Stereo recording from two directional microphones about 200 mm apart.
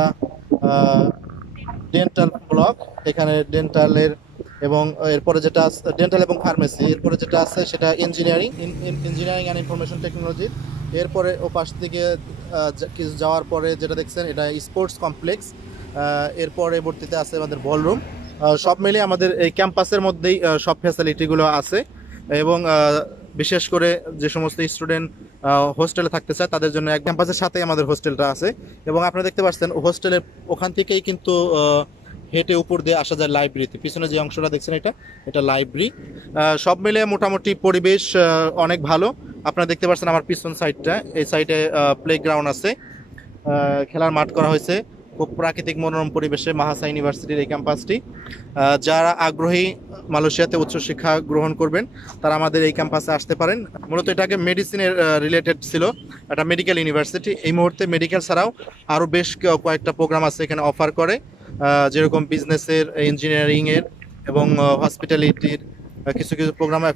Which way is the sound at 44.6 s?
Centre (ahead or behind).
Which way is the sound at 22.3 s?
5° right (ahead or behind).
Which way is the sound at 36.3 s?
5° left (ahead or behind).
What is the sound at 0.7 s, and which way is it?
Speech, 20° right (ahead or behind).